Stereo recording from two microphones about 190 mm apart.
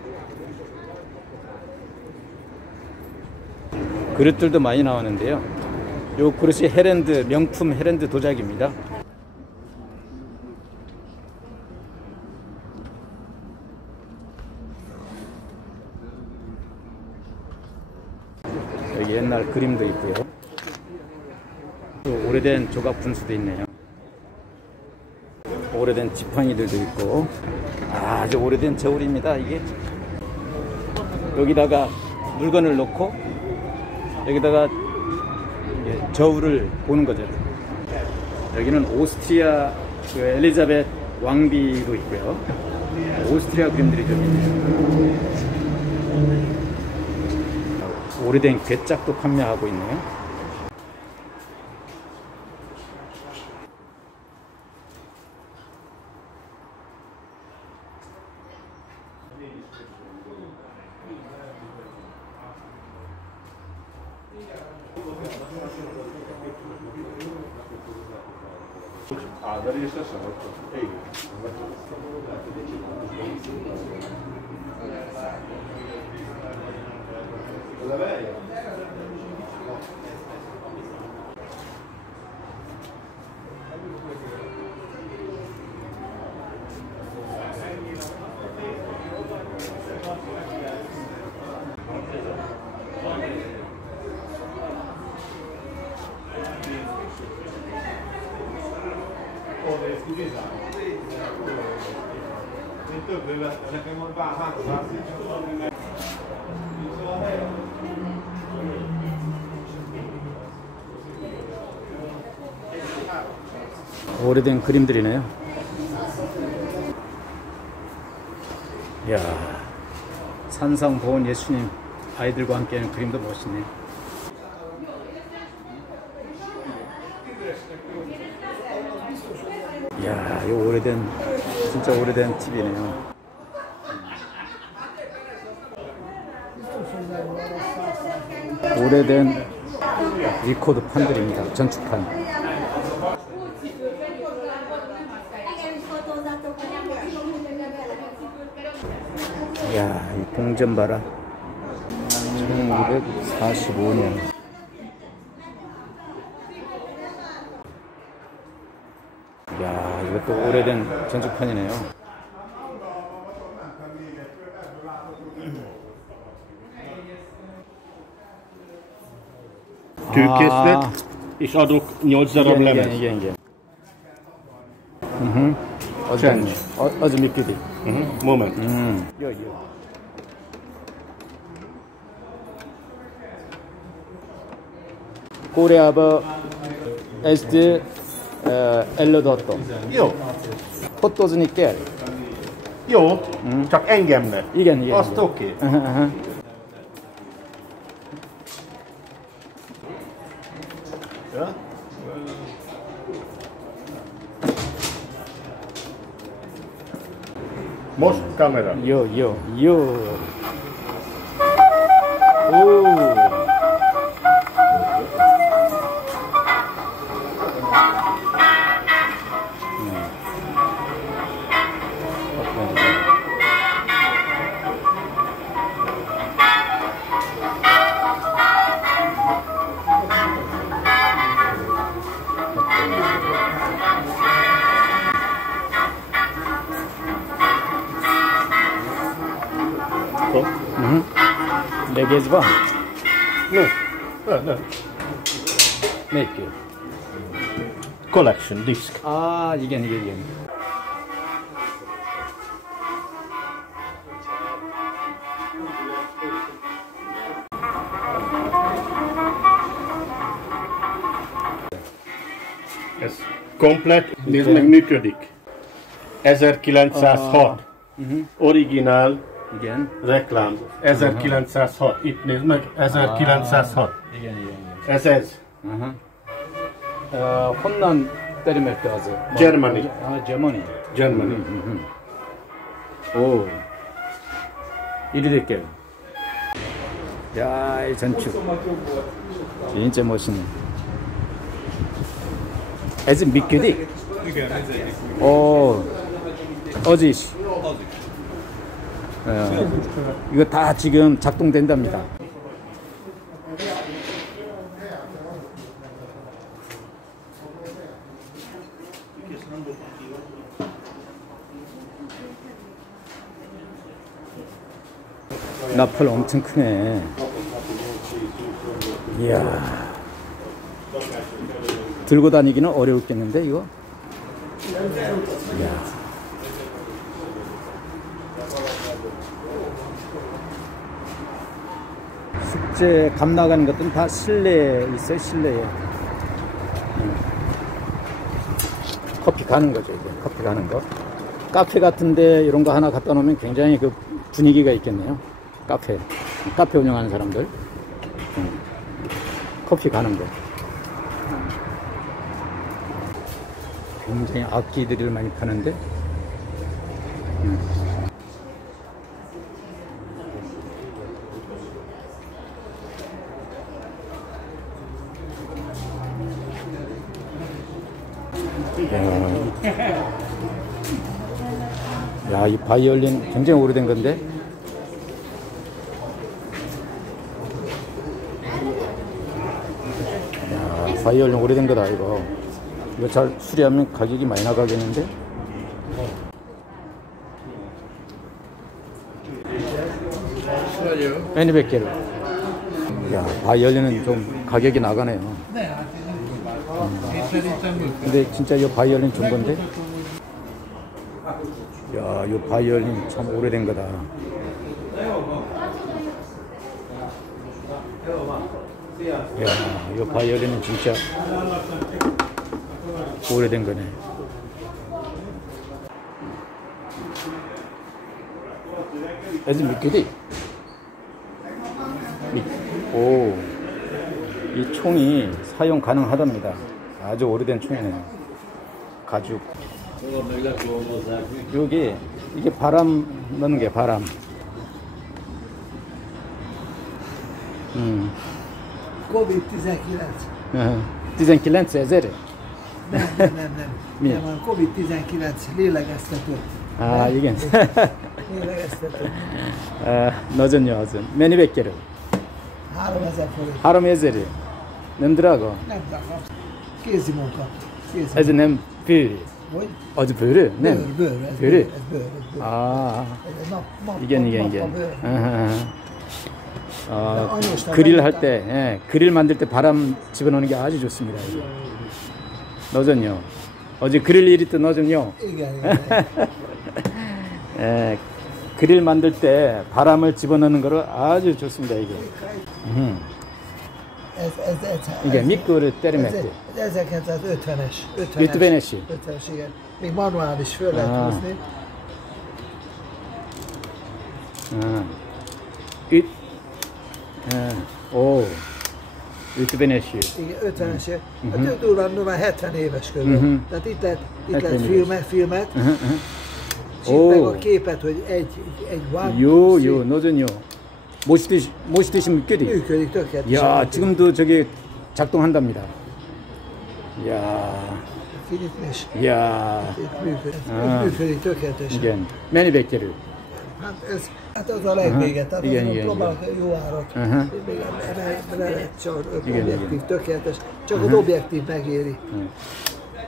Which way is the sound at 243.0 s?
45° left (ahead or behind).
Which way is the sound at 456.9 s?
45° right (ahead or behind).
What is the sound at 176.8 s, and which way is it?
Speech, 15° left (ahead or behind).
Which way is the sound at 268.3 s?
35° left (ahead or behind).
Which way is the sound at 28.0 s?
5° left (ahead or behind).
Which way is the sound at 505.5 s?
20° left (ahead or behind).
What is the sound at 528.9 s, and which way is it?
Speech, 15° right (ahead or behind).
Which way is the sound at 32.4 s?
5° left (ahead or behind).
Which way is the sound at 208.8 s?
15° left (ahead or behind).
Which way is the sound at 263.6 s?
55° left (ahead or behind).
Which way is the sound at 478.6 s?
15° left (ahead or behind).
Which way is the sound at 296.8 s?
20° left (ahead or behind).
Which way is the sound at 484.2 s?
20° right (ahead or behind).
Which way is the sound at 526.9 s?
15° left (ahead or behind).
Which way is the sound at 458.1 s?
10° left (ahead or behind).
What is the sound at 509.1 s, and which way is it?
Speech, 20° left (ahead or behind).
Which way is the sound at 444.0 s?
15° left (ahead or behind).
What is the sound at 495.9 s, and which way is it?
Speech, 15° left (ahead or behind).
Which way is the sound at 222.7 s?
Centre (ahead or behind).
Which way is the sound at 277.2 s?
10° left (ahead or behind).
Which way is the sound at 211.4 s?
10° right (ahead or behind).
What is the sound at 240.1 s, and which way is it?
Music, centre (ahead or behind).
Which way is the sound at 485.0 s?
15° left (ahead or behind).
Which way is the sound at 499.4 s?
10° left (ahead or behind).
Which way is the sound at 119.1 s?
10° left (ahead or behind).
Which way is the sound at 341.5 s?
20° left (ahead or behind).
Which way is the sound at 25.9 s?
10° left (ahead or behind).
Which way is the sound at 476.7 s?
15° left (ahead or behind).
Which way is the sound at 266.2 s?
50° left (ahead or behind).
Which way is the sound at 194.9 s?
20° right (ahead or behind).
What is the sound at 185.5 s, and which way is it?
Speech, 20° left (ahead or behind).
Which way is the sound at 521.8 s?
20° left (ahead or behind).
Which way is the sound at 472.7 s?
15° left (ahead or behind).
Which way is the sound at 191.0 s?
20° left (ahead or behind).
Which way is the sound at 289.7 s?
25° left (ahead or behind).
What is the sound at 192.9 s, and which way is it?
Speech, 20° right (ahead or behind).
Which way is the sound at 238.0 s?
5° left (ahead or behind).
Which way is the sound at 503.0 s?
20° left (ahead or behind).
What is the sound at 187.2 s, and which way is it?
Speech, 20° left (ahead or behind).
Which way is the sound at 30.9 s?
10° left (ahead or behind).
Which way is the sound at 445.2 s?
5° right (ahead or behind).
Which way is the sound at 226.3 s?
Centre (ahead or behind).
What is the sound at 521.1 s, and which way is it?
Speech, 5° right (ahead or behind).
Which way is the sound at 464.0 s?
15° left (ahead or behind).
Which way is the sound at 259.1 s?
10° left (ahead or behind).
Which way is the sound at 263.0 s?
55° left (ahead or behind).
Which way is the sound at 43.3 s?
10° left (ahead or behind).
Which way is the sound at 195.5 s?
15° left (ahead or behind).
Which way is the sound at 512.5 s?
5° left (ahead or behind).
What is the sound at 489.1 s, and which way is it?
Speech, 5° right (ahead or behind).